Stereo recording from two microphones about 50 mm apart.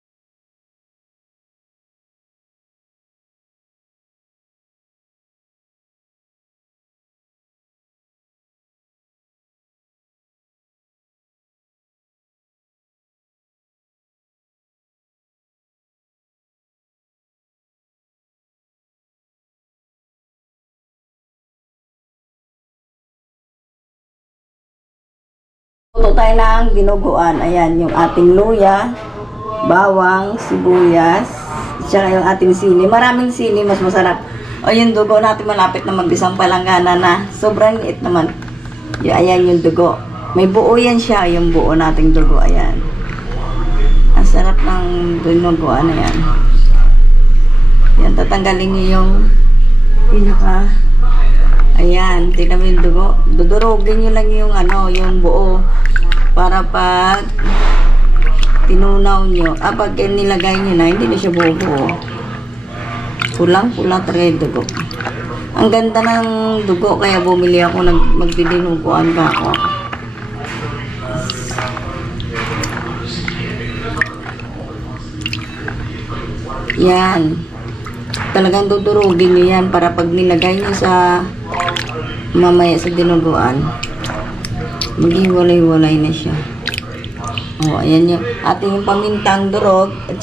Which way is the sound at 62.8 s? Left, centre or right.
Left.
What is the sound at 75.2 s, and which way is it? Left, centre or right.
Squish, left.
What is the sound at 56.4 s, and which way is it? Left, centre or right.
A woman's voice, left.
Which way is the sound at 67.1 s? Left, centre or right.
Centre.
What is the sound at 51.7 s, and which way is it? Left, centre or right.
Speech, left.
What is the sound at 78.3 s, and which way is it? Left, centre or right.
Speech, left.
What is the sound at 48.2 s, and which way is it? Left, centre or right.
Speech, left.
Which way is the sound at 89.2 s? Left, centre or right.
Centre.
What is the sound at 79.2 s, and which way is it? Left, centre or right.
A man's voice, left.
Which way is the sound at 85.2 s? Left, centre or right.
Left.